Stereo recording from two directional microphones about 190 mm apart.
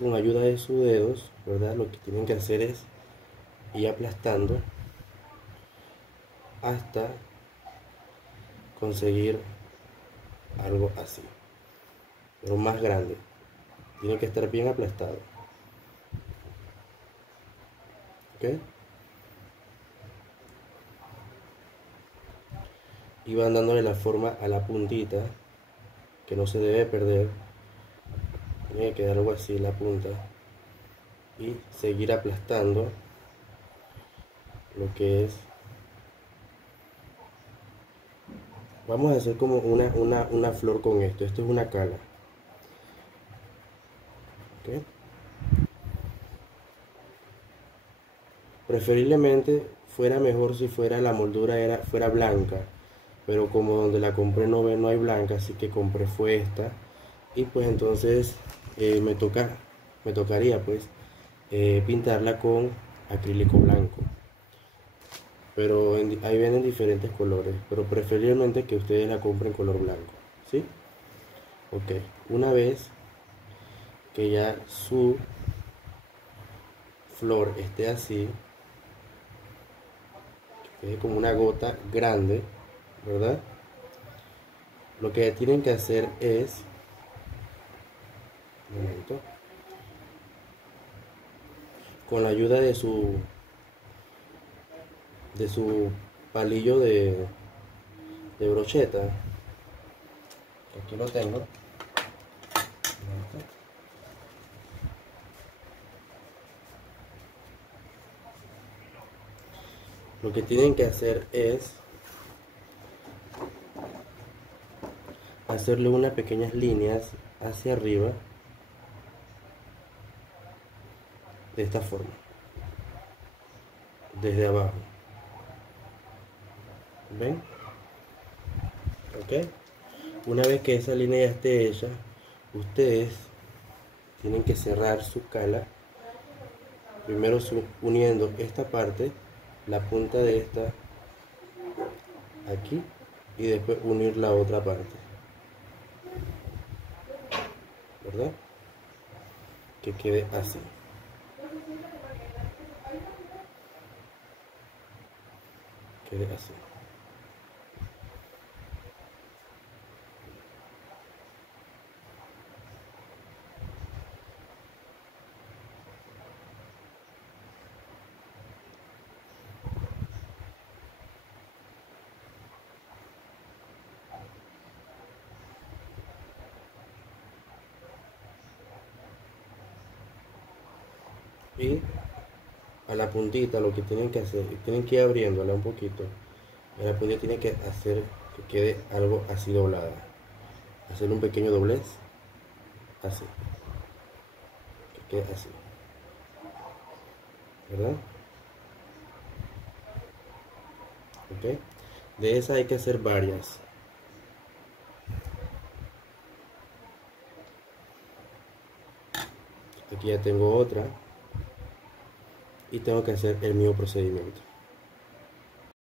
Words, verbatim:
con ayuda de sus dedos, ¿verdad? Lo que tienen que hacer es ir aplastando hasta conseguir algo así, pero más grande. Tiene que estar bien aplastado. ¿Ok? Y van dándole la forma a la puntita, que no se debe perder. Tiene que quedar algo así la punta. Y seguir aplastando lo que es. Vamos a hacer como una, una, una flor con esto. Esto es una cala. ¿Okay? Preferiblemente fuera mejor si fuera la moldura era, fuera blanca, pero como donde la compré no, no hay blanca, así que compré fue esta. Y pues entonces eh, me toca me tocaría pues eh, pintarla con acrílico blanco, pero en, ahí vienen diferentes colores, pero preferiblemente que ustedes la compren color blanco, ¿sí? Ok, una vez que ya su flor esté así, que es como una gota grande, ¿verdad? Lo que tienen que hacer es, un momento, con la ayuda de su de su palillo de, de brocheta, aquí lo tengo, lo que tienen que hacer es hacerle unas pequeñas líneas hacia arriba de esta forma, desde abajo. ¿Ven? Ok. Una vez que esa línea ya esté hecha, ustedes tienen que cerrar su cala, primero uniendo esta parte, la punta de esta aquí, y después unir la otra parte, ¿verdad? Que quede así. Quede así. Y a la puntita lo que tienen que hacer, tienen que ir abriéndola un poquito. A la puntita tienen que hacer que quede algo así doblada. Hacer un pequeño doblez, así. Que quede así. ¿Verdad? Ok. De esa hay que hacer varias. Aquí ya tengo otra. Y tengo que hacer el mismo procedimiento.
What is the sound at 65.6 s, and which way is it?
Speech, 35° left (ahead or behind).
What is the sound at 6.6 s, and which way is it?
Speech, 25° left (ahead or behind).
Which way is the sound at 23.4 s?
35° left (ahead or behind).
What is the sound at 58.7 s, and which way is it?
Speech, 30° left (ahead or behind).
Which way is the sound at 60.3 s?
25° left (ahead or behind).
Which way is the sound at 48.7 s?
30° left (ahead or behind).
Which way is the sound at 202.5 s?
35° left (ahead or behind).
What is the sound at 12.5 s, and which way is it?
Speech, 30° left (ahead or behind).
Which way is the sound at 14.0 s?
30° left (ahead or behind).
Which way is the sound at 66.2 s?
25° left (ahead or behind).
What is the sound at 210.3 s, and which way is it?
Speech, 30° left (ahead or behind).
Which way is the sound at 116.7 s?
25° left (ahead or behind).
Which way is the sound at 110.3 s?
25° left (ahead or behind).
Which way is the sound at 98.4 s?
30° left (ahead or behind).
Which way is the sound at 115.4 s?
25° left (ahead or behind).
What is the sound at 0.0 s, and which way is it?
Speech, 30° left (ahead or behind).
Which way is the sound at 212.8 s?
30° left (ahead or behind).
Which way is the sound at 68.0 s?
30° left (ahead or behind).